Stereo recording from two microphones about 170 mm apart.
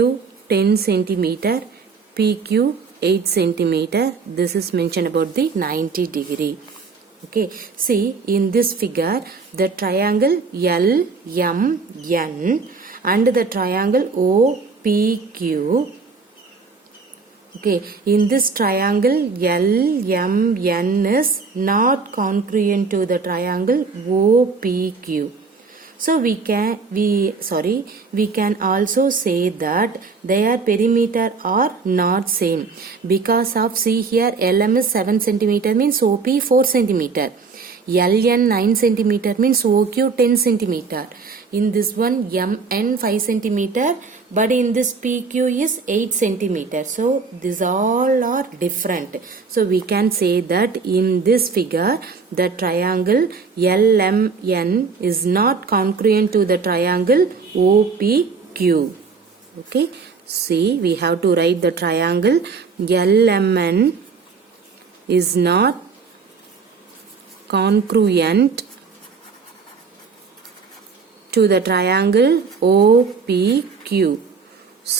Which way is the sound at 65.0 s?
75° right (ahead or behind).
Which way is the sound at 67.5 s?
80° right.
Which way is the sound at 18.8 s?
60° right (ahead or behind).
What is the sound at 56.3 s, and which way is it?
Speech, 60° right (ahead or behind).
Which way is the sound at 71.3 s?
70° right (ahead or behind).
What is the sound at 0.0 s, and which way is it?
A woman's voice, 70° right (ahead or behind).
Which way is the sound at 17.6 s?
60° right (ahead or behind).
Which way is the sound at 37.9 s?
65° right (ahead or behind).